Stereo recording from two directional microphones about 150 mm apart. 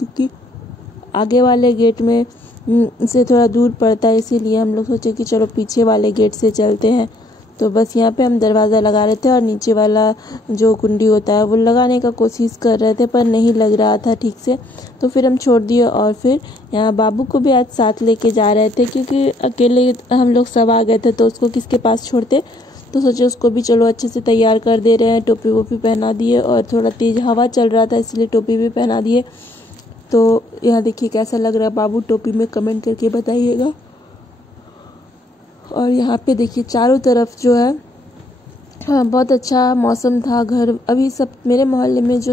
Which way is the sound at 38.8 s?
20° left (ahead or behind).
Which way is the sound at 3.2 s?
20° left (ahead or behind).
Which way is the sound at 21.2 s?
25° left (ahead or behind).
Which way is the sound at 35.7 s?
25° left (ahead or behind).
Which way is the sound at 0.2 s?
30° left (ahead or behind).